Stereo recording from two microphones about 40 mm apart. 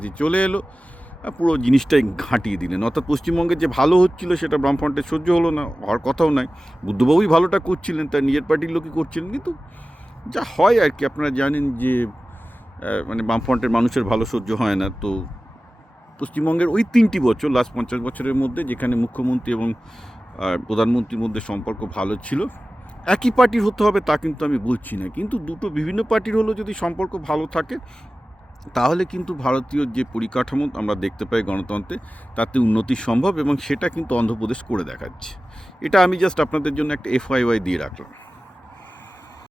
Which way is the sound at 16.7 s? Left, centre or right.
Centre.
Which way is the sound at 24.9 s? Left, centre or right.
Left.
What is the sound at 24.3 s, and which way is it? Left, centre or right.
Speech, left.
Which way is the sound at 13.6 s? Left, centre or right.
Centre.